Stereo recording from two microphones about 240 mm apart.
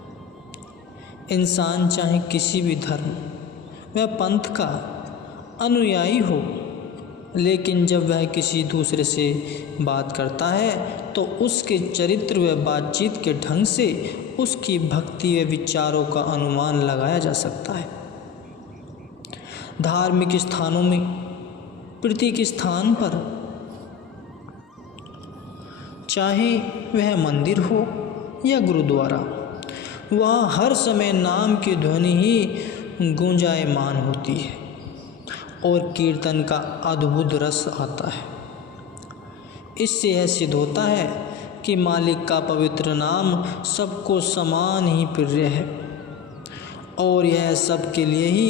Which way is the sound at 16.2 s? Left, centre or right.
Left.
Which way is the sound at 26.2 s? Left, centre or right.
Left.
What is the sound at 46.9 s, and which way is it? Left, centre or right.
A man's voice, left.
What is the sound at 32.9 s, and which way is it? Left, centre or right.
A man's voice, left.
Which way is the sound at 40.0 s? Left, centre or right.
Left.